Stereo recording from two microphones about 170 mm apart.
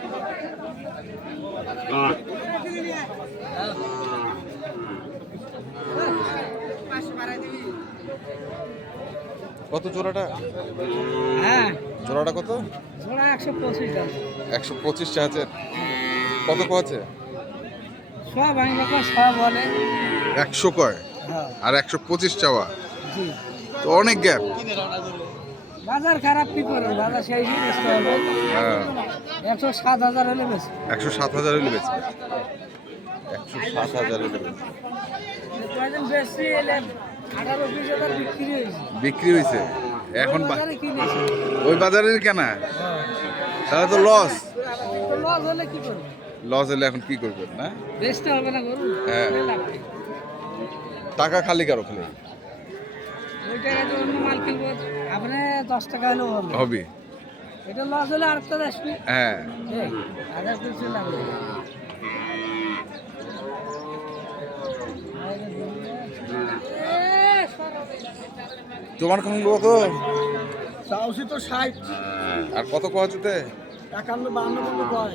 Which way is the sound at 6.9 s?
65° left (ahead or behind).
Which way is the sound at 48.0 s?
70° left (ahead or behind).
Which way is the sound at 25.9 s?
15° left (ahead or behind).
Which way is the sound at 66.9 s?
65° right (ahead or behind).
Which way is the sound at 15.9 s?
80° left.